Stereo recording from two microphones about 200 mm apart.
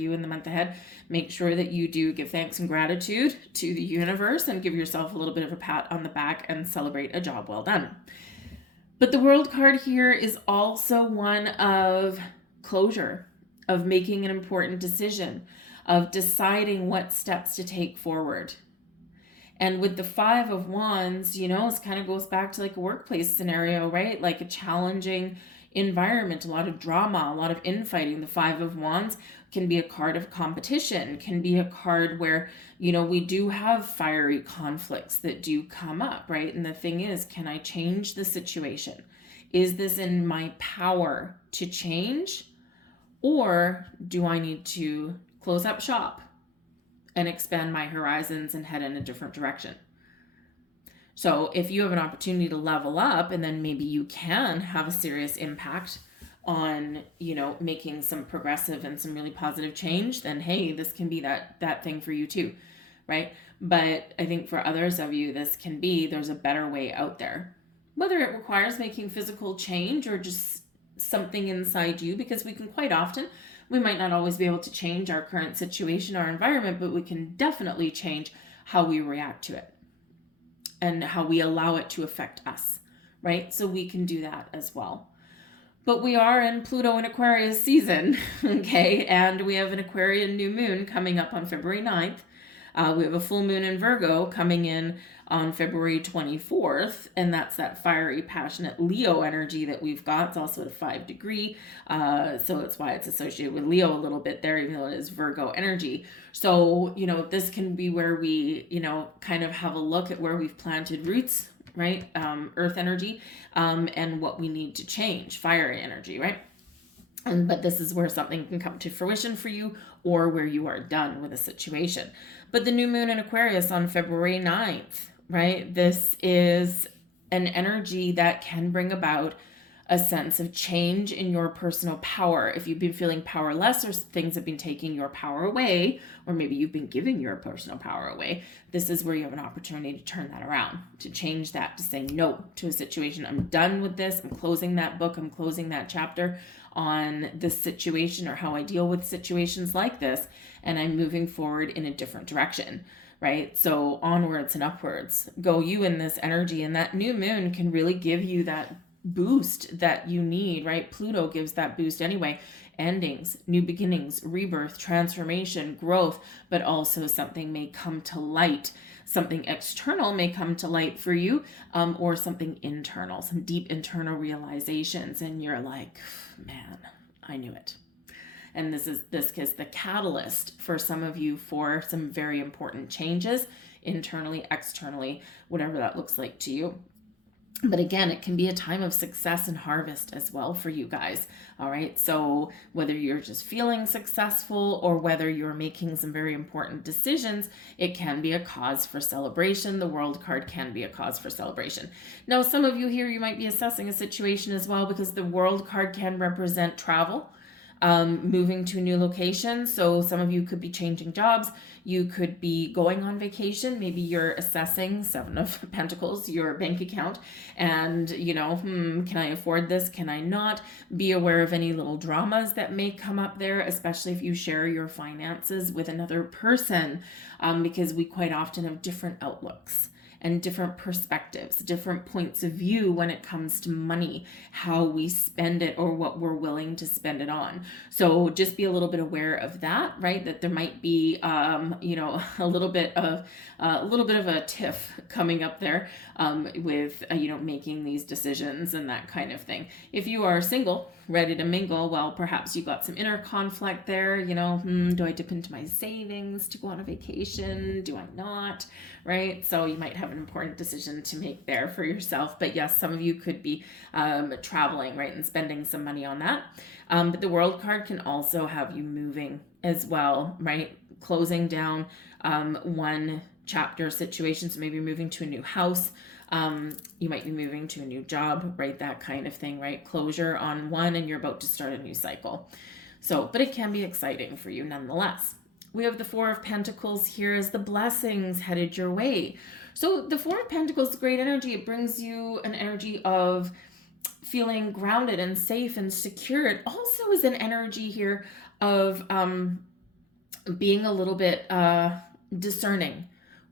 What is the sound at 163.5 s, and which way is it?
Speech, 45° left (ahead or behind).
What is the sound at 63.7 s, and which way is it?
A woman's voice, 50° left (ahead or behind).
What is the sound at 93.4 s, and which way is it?
A woman's voice, 50° left (ahead or behind).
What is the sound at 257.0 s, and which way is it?
A woman's voice, 50° left (ahead or behind).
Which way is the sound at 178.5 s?
45° left (ahead or behind).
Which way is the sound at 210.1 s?
50° left (ahead or behind).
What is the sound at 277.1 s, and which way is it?
A woman's voice, 50° left (ahead or behind).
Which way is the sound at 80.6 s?
45° left (ahead or behind).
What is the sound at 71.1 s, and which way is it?
A woman's voice, 50° left (ahead or behind).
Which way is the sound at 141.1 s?
45° left (ahead or behind).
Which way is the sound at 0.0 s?
45° left (ahead or behind).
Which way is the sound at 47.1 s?
50° left (ahead or behind).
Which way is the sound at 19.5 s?
45° left (ahead or behind).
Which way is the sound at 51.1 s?
50° left (ahead or behind).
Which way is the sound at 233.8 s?
50° left (ahead or behind).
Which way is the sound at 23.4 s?
45° left (ahead or behind).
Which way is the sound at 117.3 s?
50° left (ahead or behind).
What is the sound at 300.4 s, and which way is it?
Speech, 50° left (ahead or behind).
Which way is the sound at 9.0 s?
45° left (ahead or behind).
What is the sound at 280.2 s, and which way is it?
Speech, 50° left (ahead or behind).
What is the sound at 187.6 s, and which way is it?
A woman's voice, 45° left (ahead or behind).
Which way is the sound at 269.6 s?
50° left (ahead or behind).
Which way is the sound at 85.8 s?
50° left (ahead or behind).